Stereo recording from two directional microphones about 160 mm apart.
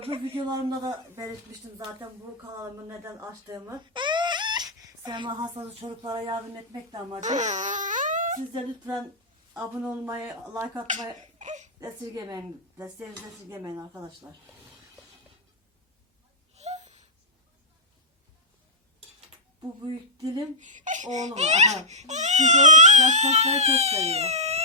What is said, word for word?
Bu videolarımda da belirtmiştim zaten bu kanalımı neden açtığımı. Sema hastalı çocuklara yardım etmek de amacım. Siz de lütfen abone olmayı, like atmayı esirgemeyin. Desteğinizi esirgemeyin arkadaşlar. Bu büyük dilim oğlum. Çünkü o yaş pastayı çok seviyor.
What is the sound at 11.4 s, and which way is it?
Crying, 50° right (ahead or behind).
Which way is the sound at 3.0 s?
15° right (ahead or behind).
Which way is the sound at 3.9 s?
30° right (ahead or behind).